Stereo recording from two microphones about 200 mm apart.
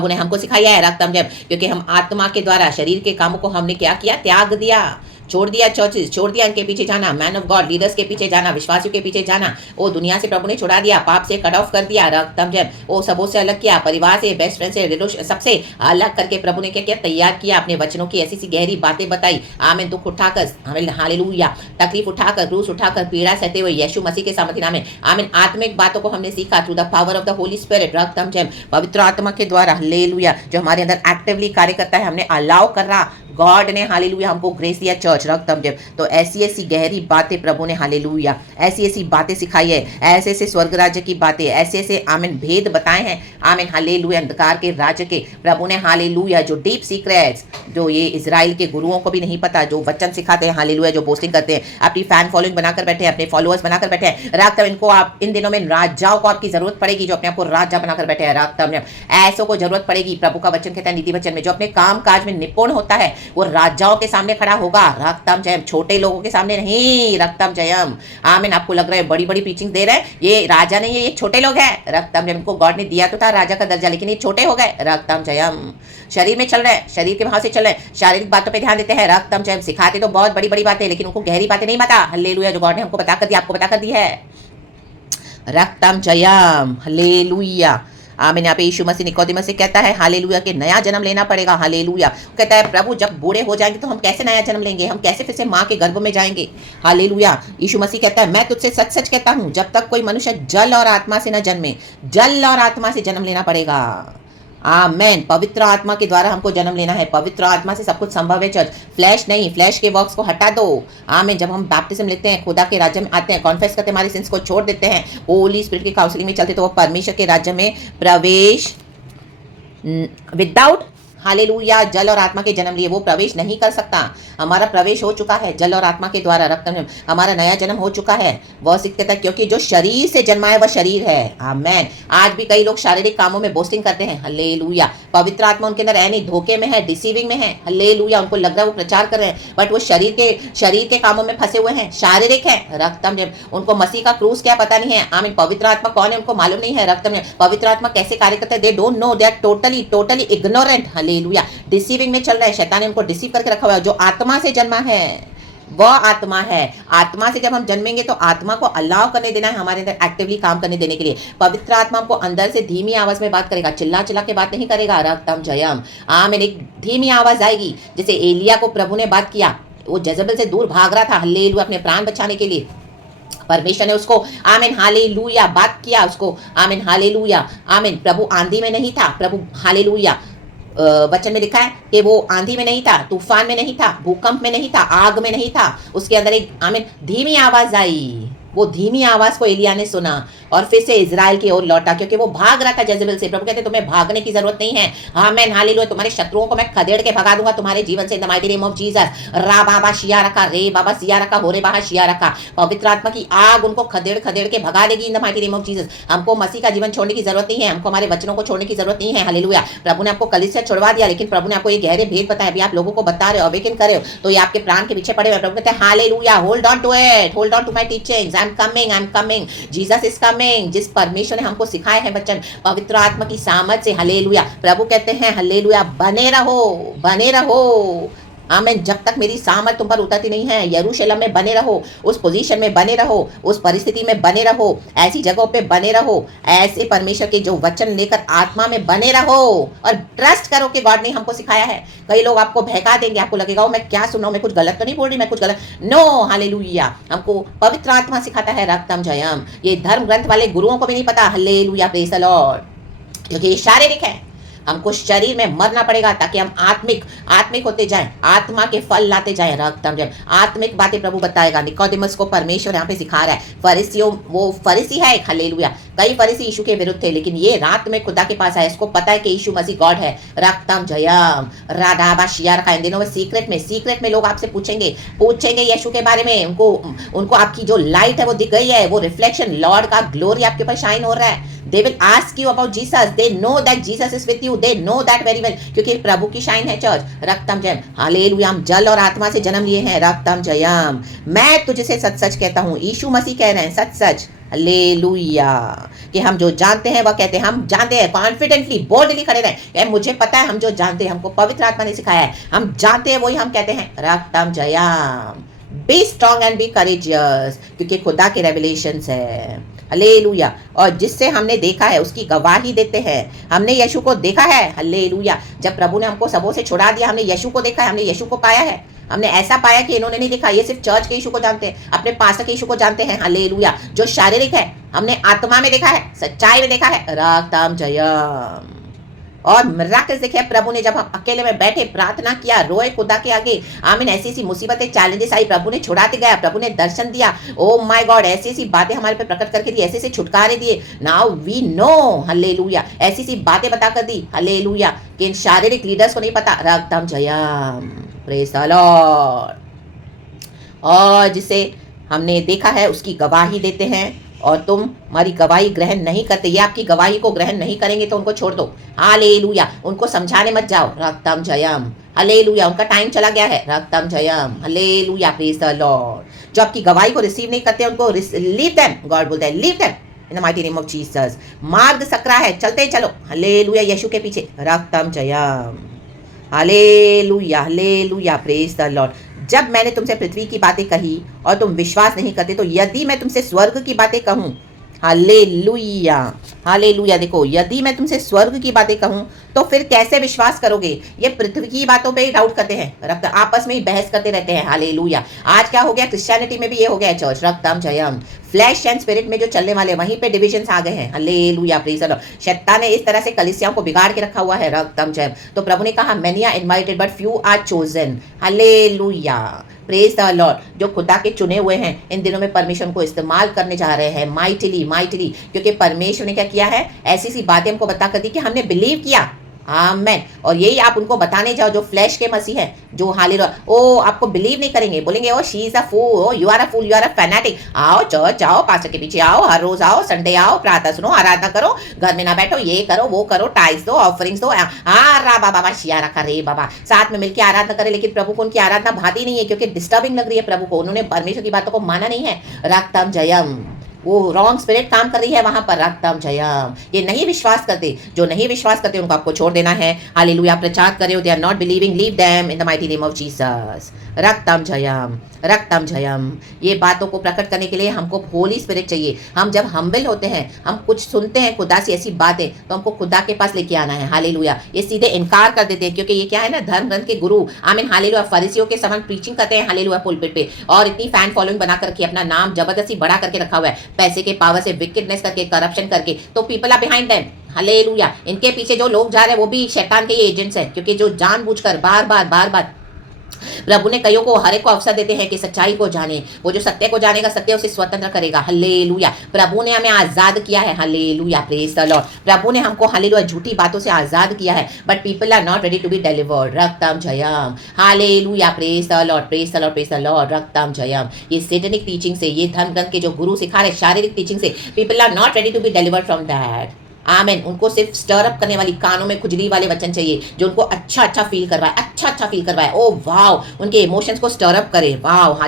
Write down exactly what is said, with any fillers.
ने हमको सिखाया है रक्तम जब, क्योंकि हम आत्मा के द्वारा शरीर के कामों को हमने क्या किया, त्याग दिया, छोड़ दिया, चर्चेस छोड़ दिया, इनके पीछे जाना, मैन ऑफ गॉड लीडर्स के पीछे जाना, विश्वासियों के पीछे जाना, वो दुनिया से प्रभु ने छुड़ा दिया, पाप से कट ऑफ कर दिया, रक्तम जब वो सबों से अलग किया, परिवार से, बेस्ट फ्रेंड से, रिलेशन सबसे अलग करके प्रभु ने क्या किया, तैयार किया, अपने वचनों की ऐसी सी गहरी बातें बताई। आमीन। दुख उठाकर, हमें हालेलुया, तकलीफ उठाकर, क्रूस उठाकर, पीड़ा सहते हुए यीशु मसीह के सामर्थ्य नाम में, आमीन, आत्मिक बातों को हमने सीखा through the power of the Holi spirit, रक्तम जब पवित्र आत्मा के द्वारा, हालेलुया, जो हमारे अंदर एक्टिवली कार्य करता है, हमने अलाउ कर रहा, गॉड ने हालेलुया हमको ग्रेस दिया चर्च, रक्तम जब, तो ऐसी ऐसी गहरी बातें प्रभु ने हालेलुया ऐसी ऐसी बातें सिखाई है, ऐसे ऐसे स्वर्ग राज्य की बातें, ऐसे ऐसे आमीन भेद बताए हैं, आमीन हालेलुया, अंधकार के राज्य के प्रभु ने हालेलुया, जो डीप सीक्रेट्स जो ये इजराइल के गुरुओं को भी नहीं पता, जो वचन सिखाते हैं हालेलुया, जो पोस्टिंग करते हैं, अपनी फैन फॉलोइंग बनाकर बैठे हैं, अपने फॉलोअर्स बनाकर बैठे हैं, रक्तम इनको आप इन दिनों में राजाओं को आपकी जरूरत पड़ेगी, जो अपने आपको राजा बनाकर बैठे हैं, रक्तम ऐसों को जरूरत पड़ेगी। प्रभु का वचन कहता है नीति वचन में, जो अपने काम काज में निपुण होता है वो राजाओं के सामने खड़ा होगा, रक्तम जयम, छोटे लोगों के सामने नहीं, रक्तम जयम। आमीन। आपको लग रहा है बड़ी बड़ी टीचिंग दे रहे हैं, ये राजा नहीं है, ये छोटे लोग हैं, रक्तम जयम। इनको गॉड ने दिया तो था राजा का दर्जा, लेकिन ये छोटे हो गए, रक्तम जयम। शरीर में चल रहे हैं, शरीर के भाव से चल रहे हैं, शारीरिक बातों पे ध्यान देते हैं, रक्तम जयम। सिखाते तो बहुत बड़ी बड़ी बातें, लेकिन उनको गहरी बातें नहीं पता, हालेलुया, जो गॉड ने हमको बता कर दिया, आपको बता कर दी है, रक्तम जयम, हालेलुया। आमीन। यहाँ पे यीशु मसीह निकोदेमस से कहता है हालेलुया कि नया जन्म लेना पड़ेगा, हालेलुया। कहता है प्रभु जब बूढ़े हो जाएंगे तो हम कैसे नया जन्म लेंगे, हम कैसे फिर से माँ के गर्भ में जाएंगे, हालेलुया। यीशु मसीह कहता है मैं तुझसे सच सच कहता हूँ, जब तक कोई मनुष्य जल और आत्मा से न जन्मे, जल और आत्मा से जन्म लेना पड़ेगा। आमेन। पवित्र आत्मा के द्वारा हमको जन्म लेना है, पवित्र आत्मा से सब कुछ संभव है चर्च, फ्लैश नहीं, फ्लैश के वर्क्स को हटा दो। आमेन। जब हम बैप्टिज्म लेते हैं, खुदा के राज्य में आते हैं, कॉन्फेस करते हैं, हमारे सिंस को छोड़ देते हैं, होली स्पिरिट की काउंसलिंग में चलते, तो वो परमेश्वर के राज्य में प्रवेश विदाउट हालेलुया जल और आत्मा के जन्म लिए वो प्रवेश नहीं कर सकता। हमारा प्रवेश हो चुका है जल और आत्मा के द्वारा, रक्तम हमारा नया जन्म हो चुका है। वह सीखते था क्योंकि जो शरीर से जन्मा है वह शरीर है। आमेन। आज भी कई लोग शारीरिक कामों में बोस्टिंग करते हैं, हालेलुया। पवित्र आत्मा उनके अंदर है नहीं, धोखे में है, डिसीविंग में है, हालेलुया। उनको लग रहा है वो प्रचार कर रहे हैं, बट वो शरीर के शरीर के कामों में फंसे हुए हैं, शारीरिक है, रक्तम जब उनको मसीह का क्रूस क्या पता नहीं है। आमीन। पवित्र आत्मा कौन है उनको मालूम नहीं है, रक्तम पवित्र आत्मा कैसे कार्य करता है, they don't know, they are totally totally ignorant, hallelujah. Deceiving में चल रहा है, शैतान ने उनको डिसीव करके रखा हुआ है। जो आत्मा से जन्मा है वह आत्मा है। आत्मा से जब हम जन्मेंगे तो आत्मा को अलाउ करने देना है हमारे अंदर एक्टिवली काम करने देने के लिए। पवित्र आत्मा हमको अंदर से धीमी आवाज में बात करेगा, चिल्ला चिल्ला के बात नहीं करेगा, रक्तम जयम। आमीन। एक धीमी आवाज आएगी, जैसे एलिया को प्रभु ने बात किया, वो जजेबेल से दूर भाग रहा था, हालेलुया, अपने प्राण बचाने के लिए। परमेश्वर ने उसको आमीन हालेलुया बात किया उसको, आमीन हालेलुया। आमीन। प्रभु आंधी में नहीं था, प्रभु हालेलुया वचन में लिखा है कि वो आंधी में नहीं था, तूफान में नहीं था, भूकंप में नहीं था, आग में नहीं था, उसके अंदर एक आमीन धीमी आवाज आई। वो धीमी आवाज को एलिया ने सुना और फिर से इजराइल की ओर लौटा, क्योंकि वो भाग रहा था जजेबेल से। प्रभु कहते तुम्हें भागने की जरूरत नहीं है, आमीन हालेलुया। तुम्हारे शत्रुओं को मैं खदेड़ के भगा दूंगा तुम्हारे जीवन से, in the mighty name of Jesus. रा बाबा शिया रखा, रे बाबा सिया रखा, हो रे बाबा शिया रखा। पवित्र आत्मा की आग उनको खदेड़ खदेड़ के भगा देगी in the mighty name of Jesus. हमको मसीह का जीवन छोड़ने की जरूरत नहीं है, हमको हमारे वचनों को छोड़ने की जरूरत नहीं है, हालेलुया। प्रभु ने आपको कलीसिया छुड़वा दिया, लेकिन प्रभु ने आपको ये गहरे भेद बताया, अभी आप लोगों को बता रहे हो, अवेकन करे हो, तो ये आपके प्राण के पीछे पड़े हुए। प्रभु कहते हैं hallelujah, hold on to it, hold on to my teachings, I am coming, I am coming, Jesus is coming. जिस परमेश्वर ने हमको सिखाए हैं वचन पवित्र आत्मा की सामर्थ से, हालेलुया। प्रभु कहते हैं हालेलुया, बने रहो, बने रहो, आमीन। जब तक मेरी सामर्थ तुम पर उतरती नहीं है, यरूशलेम में बने रहो, उस पोजीशन में बने रहो, उस परिस्थिति में बने रहो, ऐसी जगहों पे बने रहो, ऐसे परमेश्वर के जो वचन लेकर आत्मा में बने रहो और ट्रस्ट करो कि गॉड ने हमको सिखाया है। कई लोग आपको बहका देंगे, आपको लगेगा मैं क्या सुन रहा हूं, मैं कुछ गलत तो नहीं बोल रही, मैं कुछ गलत, नो, हालेलुया। हमको पवित्र आत्मा सिखाता है, रक्तम जयम। ये धर्म ग्रंथ वाले गुरुओं को भी नहीं पता, हालेलुया, प्रेज़ द लॉर्ड, क्योंकि ये शारीरिक है। हमको शरीर में मरना पड़ेगा ताकि हम आत्मिक आत्मिक होते जाएं, आत्मा के फल लाते जाएं, रक्तम जब आत्मिक बातें प्रभु बताएगा। निकोदेमस को परमेश्वर यहाँ पे सिखा रहा है। फरीसियों, वो फरीसी है, हालेलुया। कई फरीसी यीशु के विरुद्ध थे, लेकिन ये रात में खुदा के पास आया, इसको पता है कि यीशु मसीह गॉड है, रक्तम जयम। राधाबा शिया रखा। इन दिनों में सीक्रेट में सीक्रेट में लोग आपसे पूछेंगे पूछेंगे यीशु के बारे में, उनको उनको आपकी जो लाइट है वो दिख गई है, वो रिफ्लेक्शन, लॉर्ड का ग्लोरी आपके ऊपर शाइन हो रहा है। They will ask you about Jesus. They know that Jesus is with you. They know that very well. क्योंकि प्रभु की शाइन है चर्च। रक्तम जयम, हालेलुया, हम जल और आत्मा से जन्म लिए हैं। रक्तम जयम, मैं तुझसे सच सच कहता हूँ, यीशु मसीह कह रहे हैं सच सच, हालेलुया, कि हम जो जानते हैं वह कहते हैं, हम जानते हैं, कॉन्फिडेंटली बोल्डली खड़े रहें, मुझे पता है हम जो जानते हैं, हमको पवित्र आत्मा ने सिखाया है, हम जानते हैं वही हम कहते हैं। रक्तम Jayam, be strong and be courageous, क्योंकि खुदा के रेवलेशंस है, हालेलुया, और जिससे हमने देखा है उसकी गवाही देते हैं। हमने यीशु को देखा है, हालेलुया, जब प्रभु ने हमको सबों से छुड़ा दिया, हमने यीशु को देखा है, हमने यीशु को पाया है। हमने ऐसा पाया कि इन्होंने नहीं देखा, ये सिर्फ चर्च के यीशु को जानते हैं, अपने पास्टर के यीशु को जानते हैं, हालेलुया, जो शारीरिक है, हमने आत्मा में देखा है, सच्चाई में देखा है। रक्तम जयम, और मिराकल्स देखे प्रभु ने, जब हम अकेले में बैठे प्रार्थना किया, रोए खुदा के आगे, आमीन, ऐसी ऐसी मुसीबतें चैलेंजेस आई, प्रभु ने छुड़ाते गया, प्रभु ने दर्शन दिया, ओ माय गॉड, ऐसी ऐसी बातें हमारे पे प्रकट करके दी, ऐसे ऐसे छुटकारे दिए। नाउ वी नो, हालेलुया, ऐसी ऐसी बातें बता कर दी, हालेलुया, कि इन शारीरिक लीडर्स को नहीं पता। रक्तम जयम, प्रेज द लॉर्ड, और जिसे हमने देखा है उसकी गवाही देते हैं, और तुम हमारी गवाही ग्रहण नहीं करते, ये आपकी गवाही को ग्रहण नहीं करेंगे तो उनको छोड़ दो, हालेलुया, उनको समझाने मत जाओ। रक्तम जयम, हालेलुया, उनका टाइम चला गया है। रक्तम Jayam, hallelujah, praise the Lord. जो आपकी गवाही को रिसीव नहीं करते उनको लीव देम, गॉड बोलता है leave them in the mighty name of Jesus. मार्ग सकरा है, चलते चलो, हालेलुया, यीशु के पीछे। रक्तम Jayam, hallelujah, hallelujah, praise the Lord. जब मैंने तुमसे पृथ्वी की बातें कही और तुम विश्वास नहीं करते, तो यदि मैं तुमसे स्वर्ग की बातें कहूँ, हालेलुया, हालेलुया, देखो, यदि मैं तुमसे स्वर्ग की बातें कहूँ तो फिर कैसे विश्वास करोगे? ये पृथ्वी की बातों पे ही डाउट करते हैं, रक्त आपस में ही बहस करते रहते हैं, हालेलुया। आज क्या हो गया, क्रिश्चियनिटी में भी ये हो गया, church, रक्तम Jayam, flash and spirit में जो चलने वाले वहीं पे डिविजन्स आ गए हैं, हालेलुया, प्रेज द लॉर्ड। शैतान ने इस तरह से कलीसियाओं को बिगाड़ के रखा हुआ है, रक्तम जयम। तो प्रभु ने कहा many are invited but few are chosen, hallelujah, praise the Lord. जो खुदा के चुने हुए हैं इन दिनों में परमेश्वर को इस्तेमाल करने जा रहे हैं माइटली माइटली, क्योंकि परमेश्वर ने क्या किया है, ऐसी सी बातें हमको बता कर दी कि हमने बिलीव किया, आमेन। और यही आप उनको बताने जाओ जो फ्लैश के मसीह हैं, जो हालेलुया, ओ आपको बिलीव नहीं करेंगे, बोलेंगे oh she is a fool, O you are a fool, you are a fanatic. आओ चर्च आओ, पास्टर के पीछे आओ, हर रोज आओ, संडे आओ, प्रार्थना सुनो, आराधना करो, घर में ना बैठो, ये करो वो करो, टाइल्स दो, ऑफरिंग्स दो, हाँ रा बाबा बा शिया रखा रे बाबा, साथ में मिलकर आराधना करे, लेकिन प्रभु को उनकी आराधना भाती नहीं है, क्योंकि डिस्टर्बिंग लग रही है प्रभु को, उन्होंने परमेश्वर की बातों को माना नहीं है। रक्तम जयम, वो रॉन्ग स्पिरिट काम कर रही है वहां पर, रक्तम जयम। ये नहीं विश्वास करते, जो नहीं विश्वास करते उनको आपको छोड़ देना है, हालेलुया, प्रचार करे, they are not believing, leave them in the mighty name of Jesus. रक्तम Jayam, रक्तम Jayam. ये बातों को प्रकट करने के लिए हमको होली स्पिरिट चाहिए। हम जब हम्बल होते हैं, हम कुछ सुनते हैं खुदा से ऐसी बातें, तो हमको खुदा के पास लेके आना है, हालेलुया। ये सीधे इनकार कर देते हैं, क्योंकि ये क्या है ना, धर्म ग्रंथ के गुरु, आमीन, हालेलुया, फरीसियों के समान प्रीचिंग करते हैं, हालेलुया, पुलपिट पे, और इतनी फैन फॉलोइंग बना कर रखी है, अपना नाम जबरदस्ती बढ़ा करके रखा हुआ है, पैसे के पावर से विकेडनेस करके, करप्शन करके, तो people are behind them, hallelujah. इनके पीछे जो लोग जा रहे हैं वो भी शैतान के एजेंट्स हैं, क्योंकि जो जानबूझकर बार बार बार बार प्रभु ने कईयों को, हर एक को अवसर देते हैं कि सच्चाई को जाने, वो जो सत्य को जानेगा सत्य उसे स्वतंत्र करेगा, हालेलुया। प्रभु ने हमें आजाद किया है, हालेलुया, प्रेज द लॉर्ड। प्रभु ने हमको हालेलुया झूठी बातों से आजाद किया है, but people are not ready to be delivered. रक्तम Jayam, hallelujah, praise the Lord, praise the Lord, praise the Lord, रक्तम Jayam. ये सैटेनिक टीचिंग से, ये धर्म ग्रंथ के जो गुरु सिखा रहे शारीरिक टीचिंग से, people are not ready to be delivered from that, आमेन। उनको सिर्फ स्टर अप करने वाली, कानों में खुजली वाले वचन चाहिए, जो उनको अच्छा अच्छा फील करवाए, अच्छा अच्छा फील करवाए, ओ वाओ, उनके इमोशंस को स्टर अप करे, वाओ।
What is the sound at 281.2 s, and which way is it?
A woman's voice, 20° right (ahead or behind).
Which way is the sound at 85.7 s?
20° right (ahead or behind).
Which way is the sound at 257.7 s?
20° right (ahead or behind).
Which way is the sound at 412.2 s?
15° right (ahead or behind).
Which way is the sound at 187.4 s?
20° right (ahead or behind).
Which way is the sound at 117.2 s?
15° right (ahead or behind).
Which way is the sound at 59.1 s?
20° right (ahead or behind).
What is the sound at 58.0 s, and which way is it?
Speech, 65° right (ahead or behind).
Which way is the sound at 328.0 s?
15° right (ahead or behind).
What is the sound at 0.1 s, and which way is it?
Speech, 25° right (ahead or behind).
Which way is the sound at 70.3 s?
15° right (ahead or behind).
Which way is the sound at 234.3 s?
20° right (ahead or behind).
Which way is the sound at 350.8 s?
20° right (ahead or behind).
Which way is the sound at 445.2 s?
15° right (ahead or behind).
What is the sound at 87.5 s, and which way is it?
Speech, 90° right.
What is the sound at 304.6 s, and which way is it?
Speech, 15° right (ahead or behind).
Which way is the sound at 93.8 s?
15° right (ahead or behind).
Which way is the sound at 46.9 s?
15° right (ahead or behind).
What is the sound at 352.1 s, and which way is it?
Speech, 20° right (ahead or behind).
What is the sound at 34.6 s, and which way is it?
A woman's voice, 15° right (ahead or behind).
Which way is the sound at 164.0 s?
20° right (ahead or behind).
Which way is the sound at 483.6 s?
20° right (ahead or behind).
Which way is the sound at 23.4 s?
25° right (ahead or behind).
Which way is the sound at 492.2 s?
25° right (ahead or behind).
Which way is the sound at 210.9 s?
20° right (ahead or behind).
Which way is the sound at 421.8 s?
15° right (ahead or behind).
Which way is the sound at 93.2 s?
15° right (ahead or behind).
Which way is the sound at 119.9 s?
10° right (ahead or behind).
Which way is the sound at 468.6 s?
20° right (ahead or behind).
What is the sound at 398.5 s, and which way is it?
A woman's voice, 15° right (ahead or behind).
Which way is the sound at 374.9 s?
15° right (ahead or behind).